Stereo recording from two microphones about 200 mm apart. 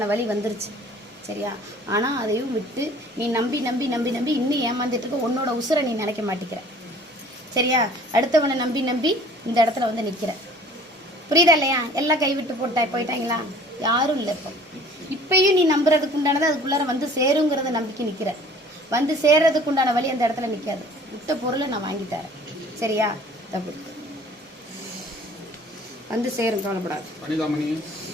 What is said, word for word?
வழி வந்துருச்சு சரியா. ஆனால் அதையும் விட்டு நீ நம்பி நம்பி நம்பி நம்பி இன்னும் ஏமாந்துட்டு இருக்க. உன்னோட உசுரை நீ நினைக்க மாட்டேங்கிற சரியா. அடுத்தவனை நம்பி நம்பி இந்த இடத்துல வந்து நிற்கிற. புரியுதா இல்லையா? எல்லாம் கைவிட்டு போட்டா போயிட்டாங்களா? யாரும் இல்லை. இப்போ இப்பயும் நீ நம்புறதுக்கு உண்டானது அதுக்குள்ளார வந்து சேருங்கிறத நம்பிக்கை நிற்கிற. வந்து சேர்றதுக்கு உண்டான வழி அந்த இடத்துல நிற்காது. விட்ட பொருளை நான் வாங்கி தரேன் சரியா. தப்பு வந்து சேரும், கவலைப்படாது.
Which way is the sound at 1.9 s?
15° right (ahead or behind).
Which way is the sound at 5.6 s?
15° right (ahead or behind).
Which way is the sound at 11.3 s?
20° right (ahead or behind).